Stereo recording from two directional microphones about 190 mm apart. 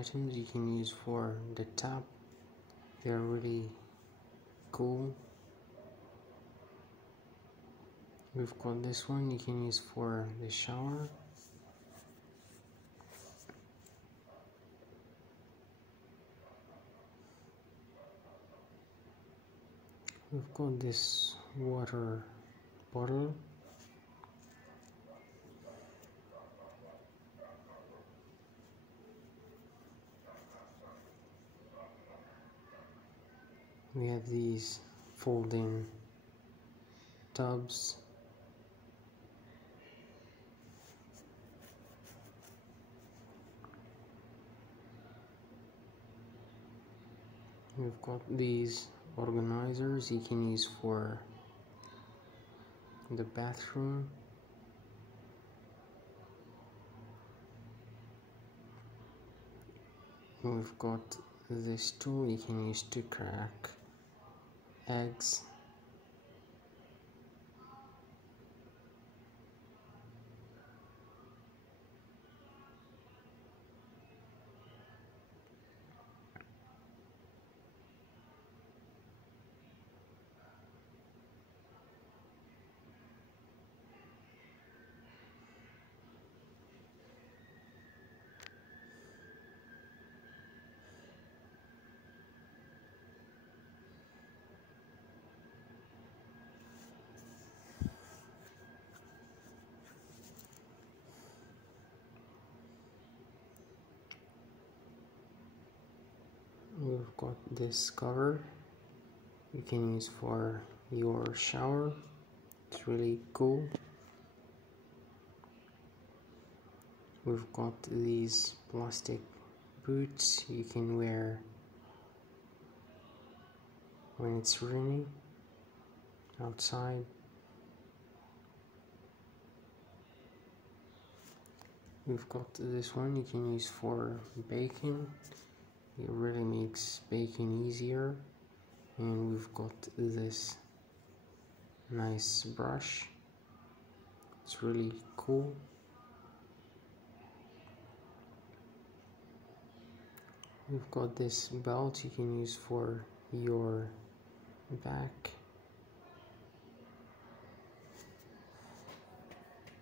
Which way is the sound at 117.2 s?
15° left (ahead or behind).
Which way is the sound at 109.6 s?
20° left (ahead or behind).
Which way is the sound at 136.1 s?
20° left (ahead or behind).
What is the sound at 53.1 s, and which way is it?
Speech, 25° left (ahead or behind).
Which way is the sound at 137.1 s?
20° left (ahead or behind).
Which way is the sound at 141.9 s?
20° left (ahead or behind).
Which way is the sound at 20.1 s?
20° left (ahead or behind).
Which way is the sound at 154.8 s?
20° left (ahead or behind).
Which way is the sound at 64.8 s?
25° left (ahead or behind).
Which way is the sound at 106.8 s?
20° left (ahead or behind).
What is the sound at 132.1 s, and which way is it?
Speech, 20° left (ahead or behind).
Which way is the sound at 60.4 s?
20° left (ahead or behind).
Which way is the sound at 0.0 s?
20° left (ahead or behind).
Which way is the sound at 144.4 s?
20° left (ahead or behind).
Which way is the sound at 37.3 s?
25° left (ahead or behind).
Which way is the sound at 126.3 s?
15° left (ahead or behind).